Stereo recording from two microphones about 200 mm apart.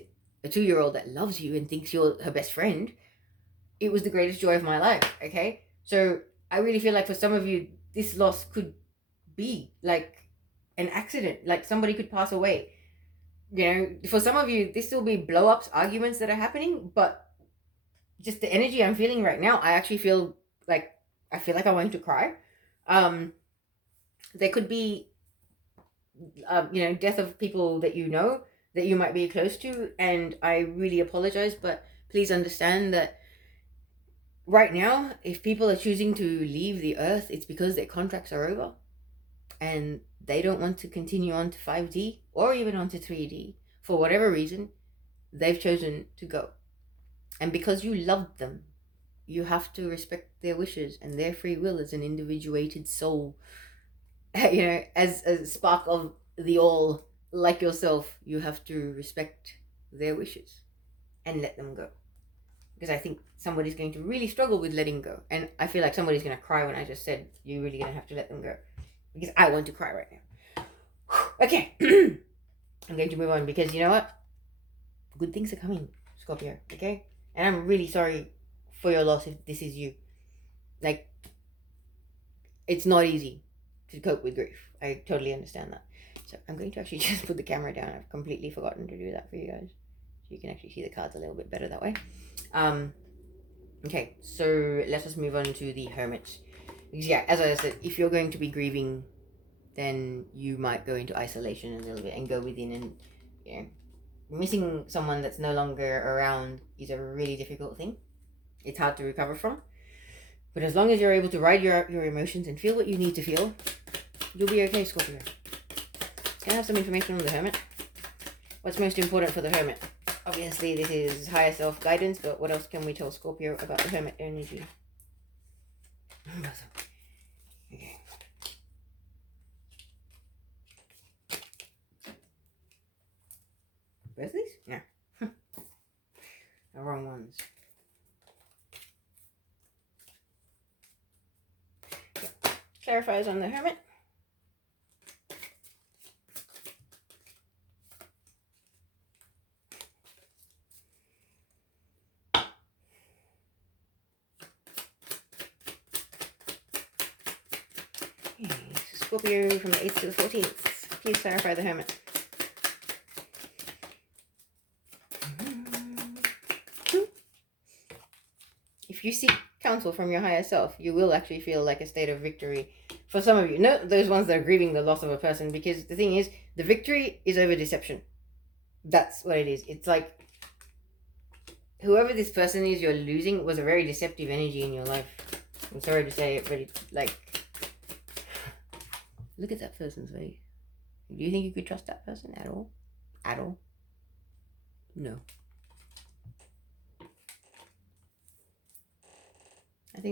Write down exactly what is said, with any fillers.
a two-year-old that loves you and thinks you're her best friend, it was the greatest joy of my life, okay? So I really feel like for some of you, this loss could be like an accident, like somebody could pass away. You know, for some of you, this will be blow-ups, arguments that are happening, but just the energy I'm feeling right now, I actually feel like, I feel like I want to cry. Um, there could be, uh, you know, death of people that you know, that you might be close to, and I really apologize, but please understand that right now, if people are choosing to leave the earth, it's because their contracts are over and they don't want to continue on to five D or even on to three D. For whatever reason, they've chosen to go. And because you loved them, you have to respect their wishes and their free will as an individuated soul. You know, as a spark of the all, like yourself, you have to respect their wishes and let them go. Because I think somebody's going to really struggle with letting go. And I feel like somebody's going to cry when I just said, you're really going to have to let them go. Because I want to cry right now. Okay. I'm going to move on because you know what? Good things are coming, Scorpio. Okay? And I'm really sorry for your loss if this is you. Like, it's not easy to cope with grief. I totally understand that. So I'm going to actually just put the camera down. I've completely forgotten to do that for you guys. So you can actually see the cards a little bit better that way. Um, okay, so let us move on to the Hermit. Because yeah, as I said, if you're going to be grieving, then you might go into isolation a little bit and go within, and you know, missing someone that's no longer around is a really difficult thing. It's hard to recover from. But as long as you're able to ride your, your emotions and feel what you need to feel, you'll be okay, Scorpio. Can I have some information on the Hermit? What's most important for the Hermit? Obviously, this is higher self-guidance, but what else can we tell Scorpio about the Hermit energy? Okay. Both these? No. The wrong ones. Okay. Clarifies on the Hermit. Scorpio from the eighth to the fourteenth. Please clarify the Hermit. If you seek counsel from your higher self, you will actually feel like a state of victory. For some of you, not those ones that are grieving the loss of a person, because the thing is, the victory is over deception. That's what it is. It's like, whoever this person is you're losing was a very deceptive energy in your life. I'm sorry to say it, but it's like, look at that person's face. Do you think you could trust that person at all? At all? No.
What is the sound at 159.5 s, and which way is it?
Speech, 20° right (ahead or behind).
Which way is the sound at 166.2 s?
10° right (ahead or behind).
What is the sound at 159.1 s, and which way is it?
Speech, 40° right (ahead or behind).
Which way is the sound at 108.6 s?
50° right (ahead or behind).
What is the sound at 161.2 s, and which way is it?
Speech, 45° right (ahead or behind).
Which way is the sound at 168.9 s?
45° right (ahead or behind).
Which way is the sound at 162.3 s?
15° right (ahead or behind).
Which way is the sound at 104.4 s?
35° right (ahead or behind).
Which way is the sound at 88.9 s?
40° right (ahead or behind).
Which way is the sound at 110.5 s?
40° right (ahead or behind).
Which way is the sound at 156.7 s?
20° right (ahead or behind).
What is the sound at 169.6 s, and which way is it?
Speech, 45° right (ahead or behind).